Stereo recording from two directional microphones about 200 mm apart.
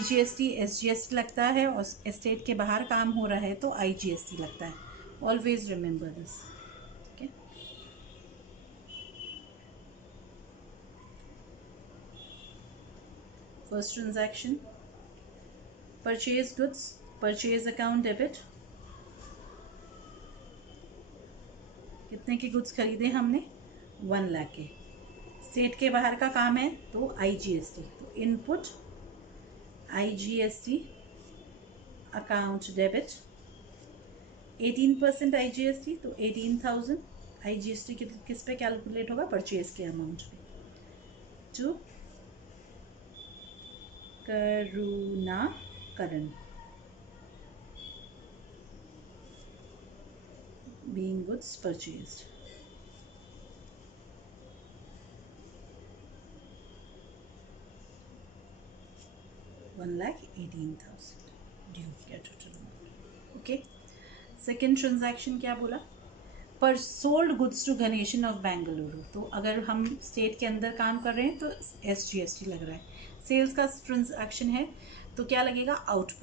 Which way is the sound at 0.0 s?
50° right (ahead or behind).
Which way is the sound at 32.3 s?
55° right (ahead or behind).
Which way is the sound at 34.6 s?
55° right (ahead or behind).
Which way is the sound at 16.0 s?
60° right (ahead or behind).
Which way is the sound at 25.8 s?
55° right (ahead or behind).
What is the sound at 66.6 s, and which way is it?
A woman's voice, 50° right (ahead or behind).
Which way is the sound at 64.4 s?
60° right (ahead or behind).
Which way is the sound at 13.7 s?
60° right (ahead or behind).